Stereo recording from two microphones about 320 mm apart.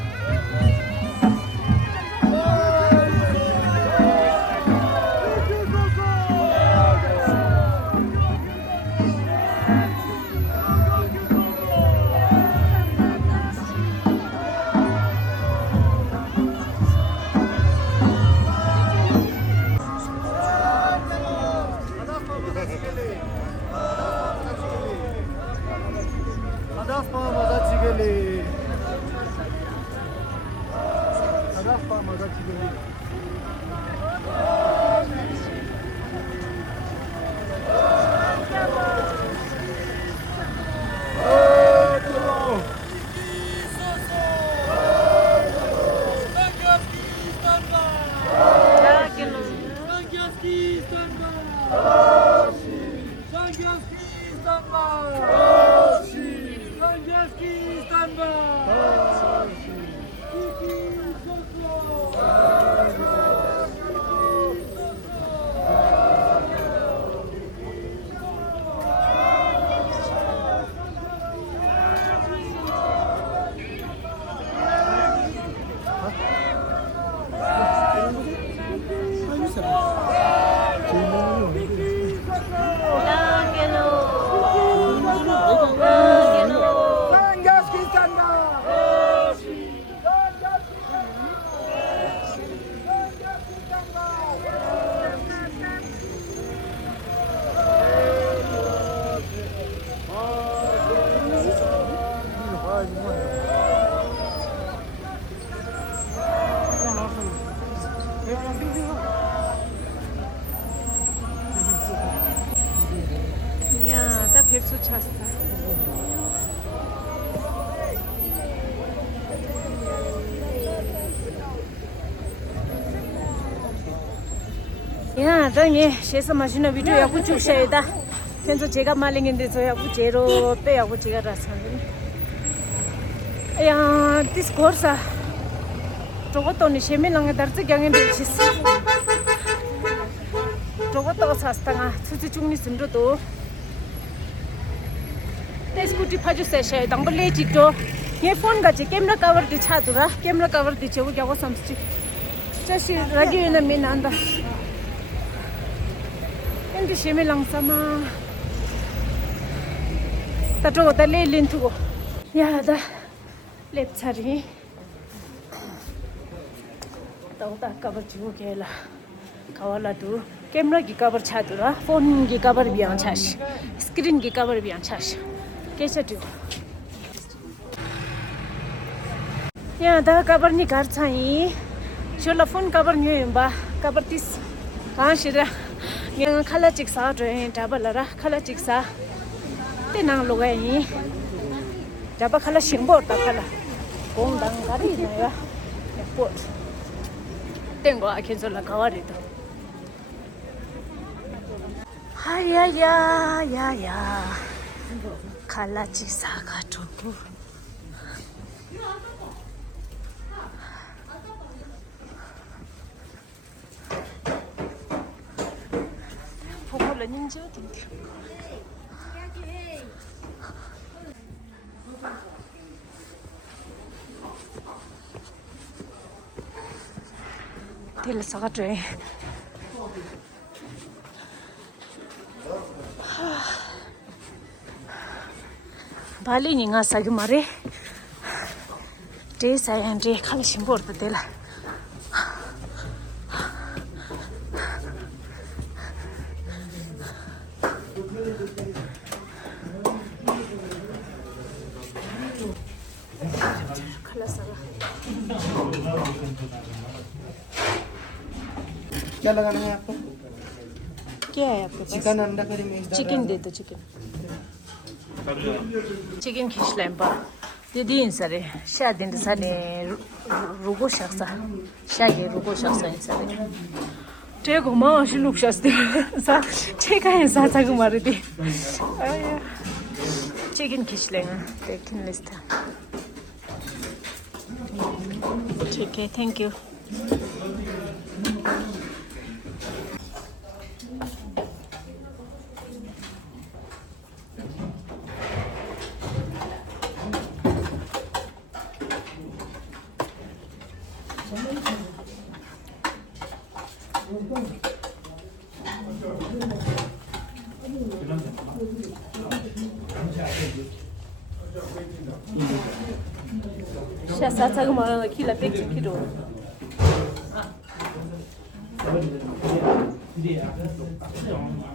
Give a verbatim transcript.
यहाँ आता एकशे छप्पन यहाँ आता ये शेष मशीन वीडियो या कुछ शेदा kenzo 제가 말랭인데 저야 구제로 빼야고 제가 라산데 야 디스코르사 저것도 쉐멜랑에 다르지 경인데 치스 저것도 사스타가 수지 중니 심도도 스쿠티 파주세 쉐 당벌레 지도 ये फोन का कैमरा कवर दिखा दूरा कैमरा कवर दिखे वो क्या वो समझी जैसे रेडी है ना मैं नांदा इंडी शेमे लंगसमा तटो को तले लिंथु को या दा लेप्चारी तो ता कवर जीव केला Kawala tu camera ki cover chadura, phone ki cover bhi anchash, screen ki cover bhi anchash. Kaisa tu? Ya da cover ni kar chai. Chola phone cover ni ba cover tis. Kahan shira? Ya khala chiksa rahe tabalara khala chiksa. Te nang logai ni. Taba khala shimbo ta khala. Kong dang kari na ya. Airport. Tengo akhe chola cover ito. Ya ya ya ya khala chiksa ka tuku 포골은 인지 어딘데 텔레서 가져해 Bali ni nga sagi mare de sayan de khala shimbor ta dela khala sara क्या लगाना है आपको क्या है आपके पास chicken अंडा करी mix chicken दे दो chicken chicken kish lemba dedi insare shadin de sale rugo shaksa shage rugo shaksa insare te goma shiluk shaste sa cheka insa sa gumare de chicken kish lenga tekin lista okay thank you Сейчас отца говорила, кила пекти кидо.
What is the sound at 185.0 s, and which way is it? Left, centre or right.
Speech, centre.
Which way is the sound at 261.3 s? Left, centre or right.
Centre.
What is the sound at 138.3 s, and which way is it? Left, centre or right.
Music, centre.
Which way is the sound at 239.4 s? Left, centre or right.
Centre.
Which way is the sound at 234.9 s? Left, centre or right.
Centre.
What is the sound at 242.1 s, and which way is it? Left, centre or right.
Dog, centre.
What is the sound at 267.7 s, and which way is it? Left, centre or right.
A woman's voice, centre.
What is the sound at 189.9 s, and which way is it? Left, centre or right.
Speech, centre.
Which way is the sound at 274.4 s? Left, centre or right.
Centre.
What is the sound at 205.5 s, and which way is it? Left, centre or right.
Female singing, centre.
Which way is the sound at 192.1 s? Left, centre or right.
Centre.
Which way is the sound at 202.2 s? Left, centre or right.
Centre.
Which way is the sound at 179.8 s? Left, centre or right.
Centre.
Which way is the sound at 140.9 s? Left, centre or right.
Centre.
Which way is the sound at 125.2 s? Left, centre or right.
Centre.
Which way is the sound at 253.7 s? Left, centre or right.
Centre.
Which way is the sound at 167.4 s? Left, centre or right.
Centre.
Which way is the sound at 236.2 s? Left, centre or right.
Centre.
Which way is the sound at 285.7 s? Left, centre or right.
Centre.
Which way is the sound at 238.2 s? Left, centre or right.
Centre.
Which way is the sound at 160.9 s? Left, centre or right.
Centre.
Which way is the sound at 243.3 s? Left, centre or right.
Centre.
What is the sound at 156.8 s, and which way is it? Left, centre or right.
Speech, centre.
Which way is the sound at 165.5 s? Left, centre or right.
Centre.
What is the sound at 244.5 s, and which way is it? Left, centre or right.
Dog, centre.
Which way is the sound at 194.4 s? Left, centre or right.
Centre.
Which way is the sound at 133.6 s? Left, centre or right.
Centre.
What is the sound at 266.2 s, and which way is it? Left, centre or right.
Speech, centre.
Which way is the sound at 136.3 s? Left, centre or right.
Centre.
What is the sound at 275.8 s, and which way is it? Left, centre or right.
A woman's voice, centre.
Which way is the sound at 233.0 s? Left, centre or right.
Left.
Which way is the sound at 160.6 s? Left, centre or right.
Centre.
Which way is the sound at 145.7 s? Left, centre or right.
Centre.